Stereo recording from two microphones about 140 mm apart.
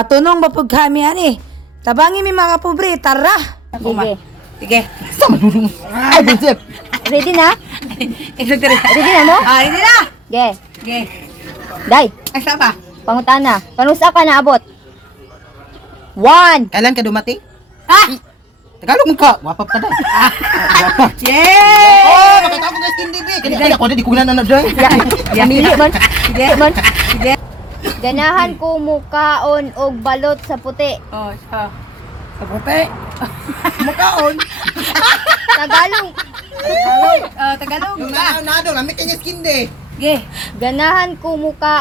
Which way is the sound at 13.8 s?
5° left (ahead or behind).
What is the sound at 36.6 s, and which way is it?
Speech, 20° right (ahead or behind).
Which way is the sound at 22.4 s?
10° right (ahead or behind).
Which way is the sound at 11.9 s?
15° left (ahead or behind).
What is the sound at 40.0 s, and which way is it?
Speech, centre (ahead or behind).